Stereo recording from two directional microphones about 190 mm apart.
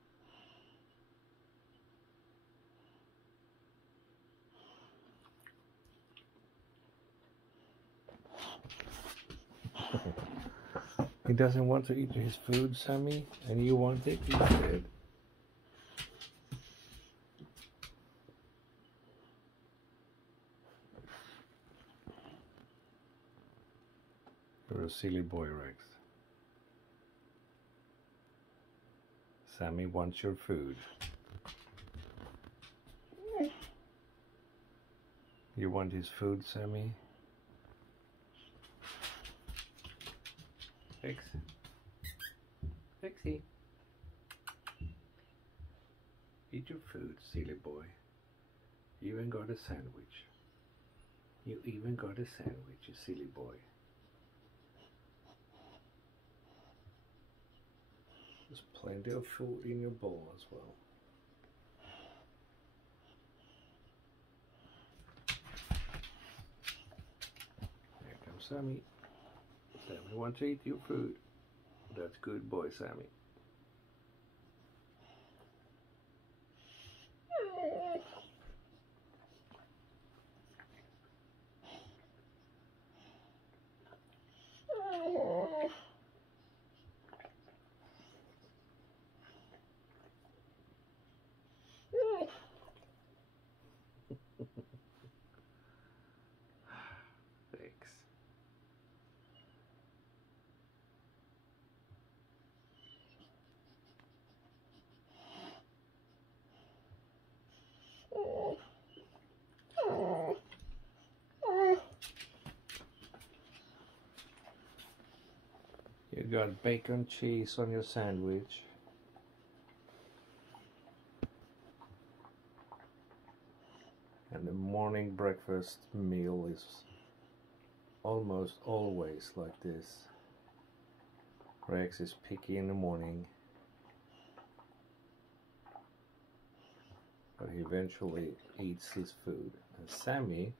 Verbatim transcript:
He doesn't want to eat his food, Sammy, and you want it instead. You're a silly boy, Rex. Sammy wants your food. You want his food, Sammy? Rex. Rexy. Eat your food, silly boy. You even got a sandwich. You even got a sandwich, you silly boy. There's plenty of food in your bowl as well. Here comes Sammy. Sammy wants to eat your food. That's good boy, Sammy. Thanks. You got bacon cheese on your sandwich. And the morning breakfast meal is almost always like this. Rex is picky in the morning, but he eventually eats his food. And Sammy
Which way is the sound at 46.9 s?
5° right (ahead or behind).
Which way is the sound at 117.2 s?
20° right (ahead or behind).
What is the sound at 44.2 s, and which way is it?
Typing, 10° right (ahead or behind).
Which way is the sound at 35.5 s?
15° right (ahead or behind).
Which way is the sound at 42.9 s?
10° right (ahead or behind).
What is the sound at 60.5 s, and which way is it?
Speech, 55° right (ahead or behind).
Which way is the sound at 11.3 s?
20° right (ahead or behind).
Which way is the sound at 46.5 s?
5° right (ahead or behind).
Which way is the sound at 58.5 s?
25° right (ahead or behind).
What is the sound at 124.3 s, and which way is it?
Speech, 15° right (ahead or behind).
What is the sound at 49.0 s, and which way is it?
Speech, 5° right (ahead or behind).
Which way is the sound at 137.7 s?
20° right (ahead or behind).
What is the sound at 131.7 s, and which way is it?
Speech, 20° right (ahead or behind).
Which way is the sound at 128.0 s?
20° right (ahead or behind).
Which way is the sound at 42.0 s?
10° right (ahead or behind).